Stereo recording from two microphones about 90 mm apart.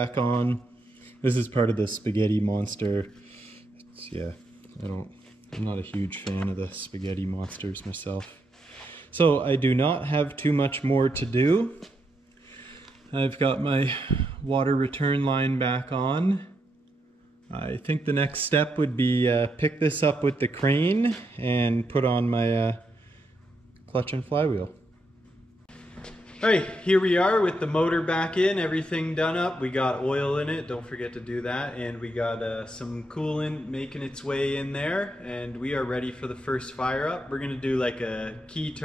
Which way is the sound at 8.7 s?
20° left (ahead or behind).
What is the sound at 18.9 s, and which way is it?
Speech, 25° left (ahead or behind).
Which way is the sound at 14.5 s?
90° right.